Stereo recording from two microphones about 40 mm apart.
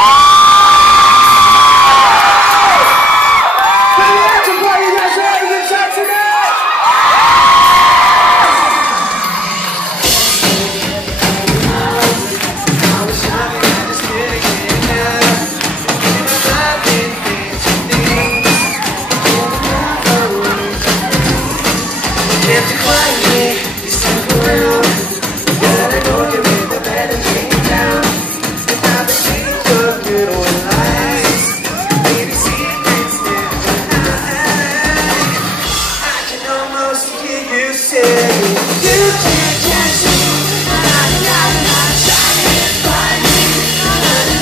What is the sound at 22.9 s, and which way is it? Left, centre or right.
Music, centre.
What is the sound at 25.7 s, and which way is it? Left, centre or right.
Music, left.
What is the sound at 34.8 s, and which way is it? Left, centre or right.
Music, left.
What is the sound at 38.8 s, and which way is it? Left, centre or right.
Music, centre.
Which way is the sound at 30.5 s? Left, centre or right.
Centre.